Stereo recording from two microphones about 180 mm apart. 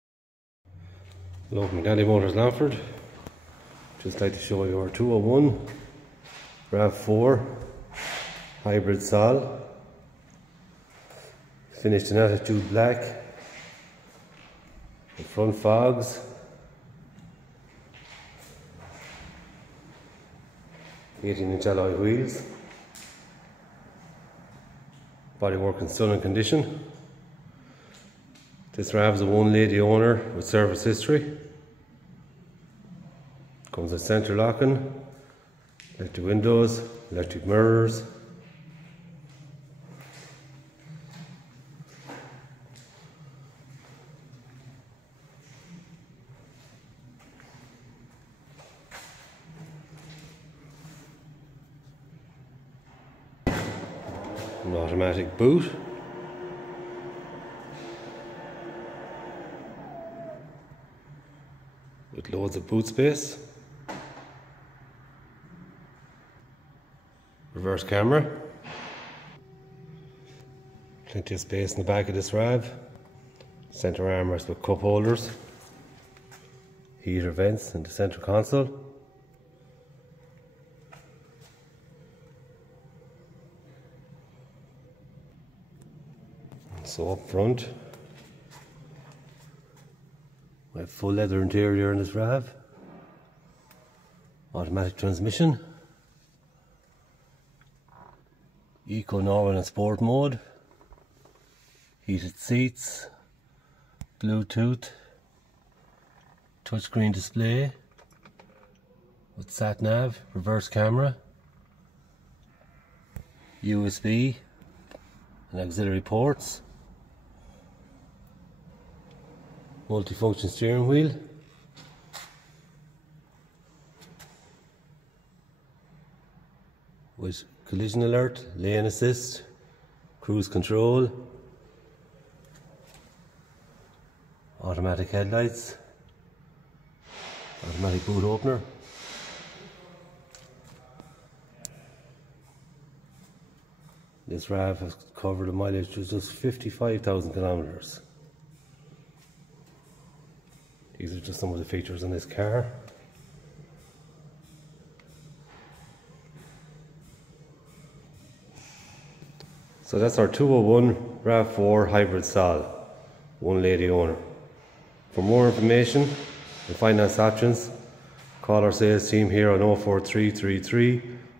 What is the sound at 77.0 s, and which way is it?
Speech, 10° right (ahead or behind).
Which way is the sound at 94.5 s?
15° right (ahead or behind).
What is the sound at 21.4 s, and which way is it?
Speech, 20° right (ahead or behind).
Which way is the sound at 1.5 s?
10° right (ahead or behind).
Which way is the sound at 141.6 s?
45° right (ahead or behind).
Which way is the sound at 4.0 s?
10° right (ahead or behind).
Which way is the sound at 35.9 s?
15° right (ahead or behind).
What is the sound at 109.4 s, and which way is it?
Speech, 30° right (ahead or behind).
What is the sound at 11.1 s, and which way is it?
Speech, 15° right (ahead or behind).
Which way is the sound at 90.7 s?
10° right (ahead or behind).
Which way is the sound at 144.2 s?
10° right (ahead or behind).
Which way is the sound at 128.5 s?
20° right (ahead or behind).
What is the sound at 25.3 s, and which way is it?
A man's voice, 15° right (ahead or behind).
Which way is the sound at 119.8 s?
30° right (ahead or behind).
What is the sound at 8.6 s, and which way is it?
Speech, 15° right (ahead or behind).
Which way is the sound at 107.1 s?
30° right (ahead or behind).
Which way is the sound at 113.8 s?
25° right (ahead or behind).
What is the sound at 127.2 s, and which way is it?
Speech, 20° right (ahead or behind).